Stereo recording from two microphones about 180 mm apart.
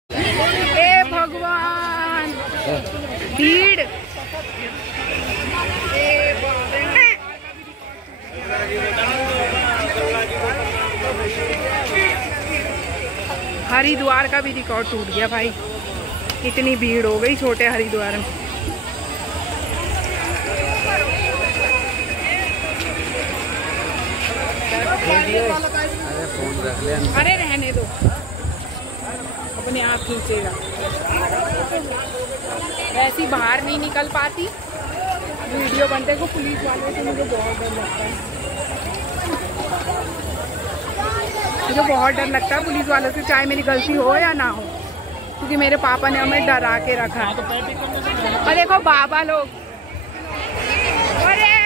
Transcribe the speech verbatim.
हे भगवान भीड़ हरिद्वार का भी रिकॉर्ड टूट गया भाई, इतनी भीड़ हो गई छोटे हरिद्वार में। अरे रहने दो, अपने आप खींचेगा। ऐसी बाहर नहीं निकल पाती वीडियो बनते को, पुलिस वालों से मुझे बहुत डर लगता है। मुझे बहुत डर लगता है पुलिस वालों से, चाहे मेरी गलती हो या ना हो, क्योंकि मेरे पापा ने हमें डरा के रखा है। और देखो बाबा लोग,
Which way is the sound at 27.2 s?
30° left (ahead or behind).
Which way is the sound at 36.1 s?
20° right (ahead or behind).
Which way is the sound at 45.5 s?
20° left (ahead or behind).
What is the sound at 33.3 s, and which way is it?
Speech, 20° left (ahead or behind).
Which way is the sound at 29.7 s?
35° left (ahead or behind).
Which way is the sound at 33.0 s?
30° left (ahead or behind).